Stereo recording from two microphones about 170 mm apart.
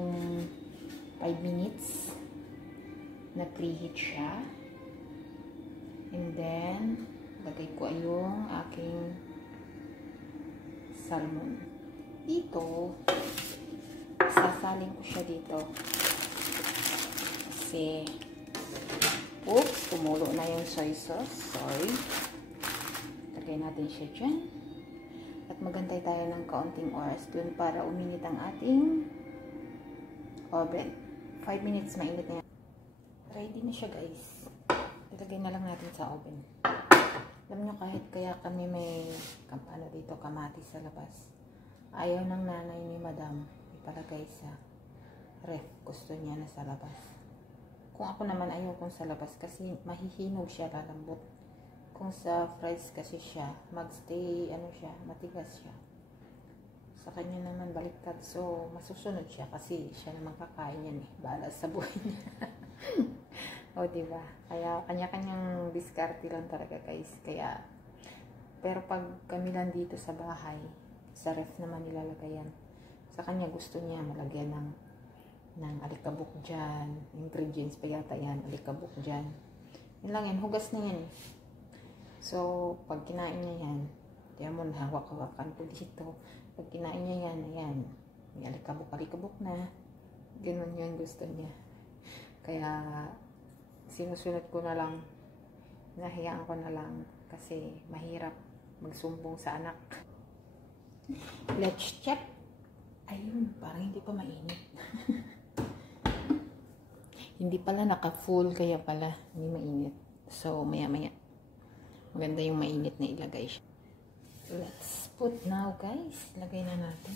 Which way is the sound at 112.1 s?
35° left (ahead or behind).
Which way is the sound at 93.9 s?
15° left (ahead or behind).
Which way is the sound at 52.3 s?
25° left (ahead or behind).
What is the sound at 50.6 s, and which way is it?
Speech, 20° left (ahead or behind).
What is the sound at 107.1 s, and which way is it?
A woman's voice, 35° left (ahead or behind).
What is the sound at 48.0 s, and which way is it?
Speech, 20° left (ahead or behind).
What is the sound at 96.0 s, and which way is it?
A woman's voice, 15° left (ahead or behind).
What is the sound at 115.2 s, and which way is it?
Speech, 30° left (ahead or behind).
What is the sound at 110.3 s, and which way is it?
A woman's voice, 40° left (ahead or behind).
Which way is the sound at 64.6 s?
15° left (ahead or behind).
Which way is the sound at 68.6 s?
15° left (ahead or behind).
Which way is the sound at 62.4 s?
10° left (ahead or behind).